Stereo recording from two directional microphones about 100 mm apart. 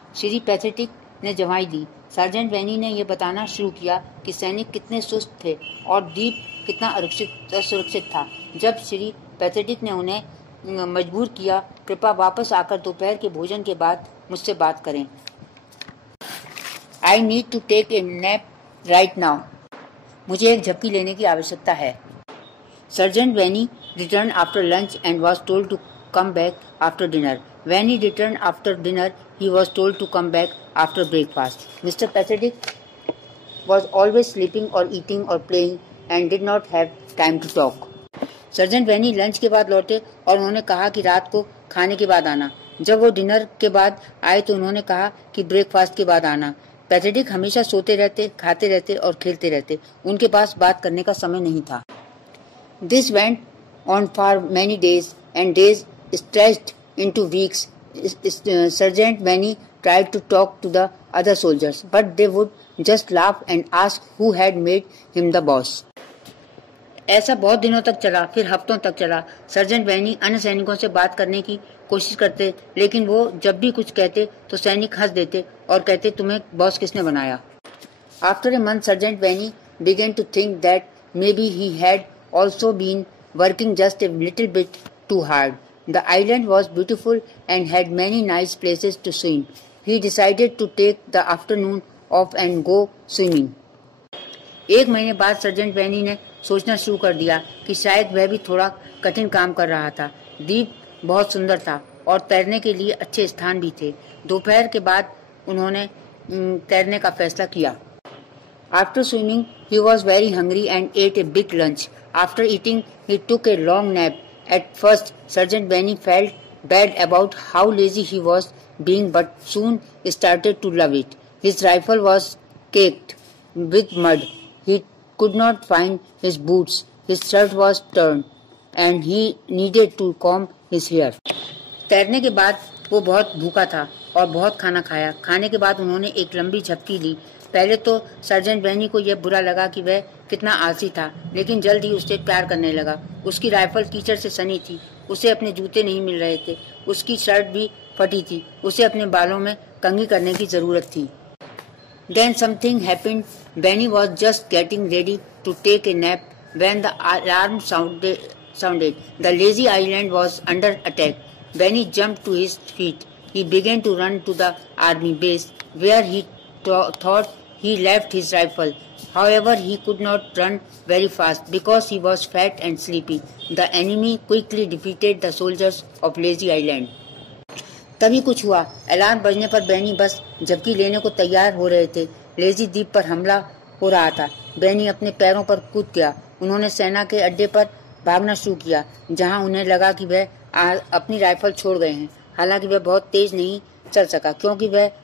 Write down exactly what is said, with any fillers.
Shri pathetic ने जवाई दी। Sergeant वैनी ने यह बताना शुरू किया कि सैनिक कितने सुस्त थे और द्वीप कितना असुरक्षित था। जब श्री पैथेटिक ने उन्हें मजबूर किया, कृपया वापस आकर दोपहर के भोजन के बाद मुझसे बात करें। I need to take a nap right now. मुझे एक झपकी लेने की आवश्यकता है। Sergeant Waini returned after lunch and was told to come back after dinner. When he returned after dinner, he was told to come back after breakfast. Mister Pathetic was always sleeping or eating or playing and did not have time to talk. Sergeant Waini lunch के बाद लौटे और उन्होंने कहा कि रात को खाने के बाद आना। जब वो डिनर के बाद आए तो उन्होंने कहा कि ब्रेकफास्ट के बाद आना। पैथेटिक हमेशा सोते रहते, खाते रहते और खेलते रहते। उनके पास बात करने का समय नहीं था। This went on for many days, and days stretched into weeks. Sergeant Vanney tried to talk to the other soldiers, but they would just laugh and ask who had made him the boss. ऐसा बहुत दिनों तक चला, फिर हफ्तों तक चला। Sergeant वैनी अन्य सैनिकों से बात करने की कोशिश करते, लेकिन वो जब भी कुछ कहते तो सैनिक हंस देते और कहते तुम्हें बॉस किसने बनाया। After a month, Sergeant Vanney began to think that maybe he had also been working just a little bit too hard. The island was beautiful and had many nice places to swim. He decided to take the afternoon off and go swimming. एक महीने बाद sergeant वैनी ने सोचना शुरू कर दिया कि शायद वह भी थोड़ा कठिन काम कर रहा था। द्वीप बहुत सुंदर था और तैरने के लिए अच्छे स्थान भी थे। दोपहर के बाद उन्होंने तैरने का फैसला किया। After swimming, he was very hungry and ate a big lunch. After eating, he took a long nap. At first, Sergeant Vanney felt bad about how lazy he was being, but soon started to love it. His rifle was caked with mud. He could not find his boots. His shirt was torn, and he needed to comb his hair. तैरने के बाद वो बहुत भूखा था और बहुत खाना खाया। खाने के बाद उन्होंने एक लंबी झपकी ली। पहले तो सर्जेंट वैनी को यह बुरा लगा कि वह कितना आलसी था, लेकिन जल्द ही उससे प्यार करने लगा। उसकी राइफल कीचड़ से सनी थी, उसे अपने जूते नहीं मिल रहे थे, उसकी शर्ट भी फटी थी, उसे अपने बालों में कंघी करने की जरूरत थी। Then something happened. Vanney was just getting ready to take a nap when the alarm sounded. sounded. The lazy island was under attack. Vanney jumped to his feet. He began to run to the army base, where he th- thought he left his rifle. However, he could not run very fast because he was fat and sleepy. The enemy quickly defeated the soldiers of Lazy Island. तभी कुछ हुआ। Alarm बजने पर बैनी बस झपकी लेने को तैयार हो रहे थे। लेजी द्वीप पर हमला हो रहा था। बैनी अपने पैरों पर कूद गया। उन्होंने सेना के अड्डे पर भागना शुरू किया, जहां उन्हें लगा कि वह अपनी राइफल छोड़ गए हैं। हालांकि वह बहुत तेज नहीं चल सका क्योंकि वह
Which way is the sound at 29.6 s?
50° left (ahead or behind).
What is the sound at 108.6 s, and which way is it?
A man's voice, 45° left (ahead or behind).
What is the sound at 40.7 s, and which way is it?
Speech, 30° left (ahead or behind).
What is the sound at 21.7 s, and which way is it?
A woman's voice, 55° left (ahead or behind).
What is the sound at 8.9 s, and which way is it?
A woman's voice, 25° left (ahead or behind).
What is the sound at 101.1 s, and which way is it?
A man's voice, 30° left (ahead or behind).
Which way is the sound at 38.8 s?
90° left.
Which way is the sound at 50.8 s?
70° left (ahead or behind).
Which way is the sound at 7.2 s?
65° left (ahead or behind).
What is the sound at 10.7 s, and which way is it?
A woman's voice, 60° left (ahead or behind).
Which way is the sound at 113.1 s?
55° left (ahead or behind).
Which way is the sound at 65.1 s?
40° left (ahead or behind).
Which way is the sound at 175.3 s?
90° left.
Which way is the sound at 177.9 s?
90° left.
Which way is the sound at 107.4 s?
90° left.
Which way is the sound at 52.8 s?
40° left (ahead or behind).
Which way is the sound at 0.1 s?
65° left (ahead or behind).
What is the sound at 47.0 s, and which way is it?
Speech, 30° left (ahead or behind).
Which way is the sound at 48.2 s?
30° left (ahead or behind).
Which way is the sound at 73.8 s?
30° right (ahead or behind).